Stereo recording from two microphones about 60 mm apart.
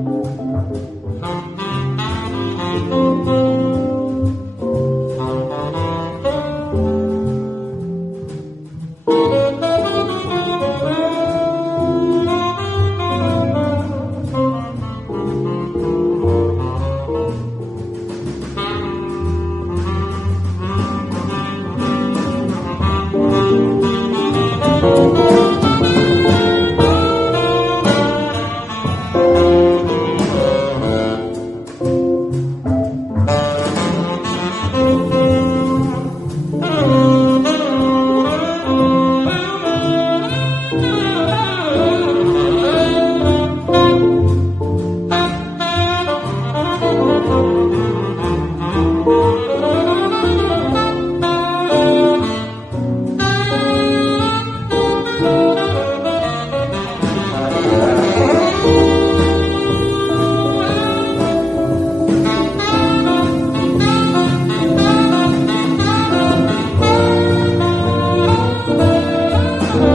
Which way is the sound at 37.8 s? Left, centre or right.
Left.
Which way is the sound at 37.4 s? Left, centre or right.
Left.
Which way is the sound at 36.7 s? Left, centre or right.
Left.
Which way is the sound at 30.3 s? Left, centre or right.
Left.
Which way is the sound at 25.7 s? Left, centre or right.
Left.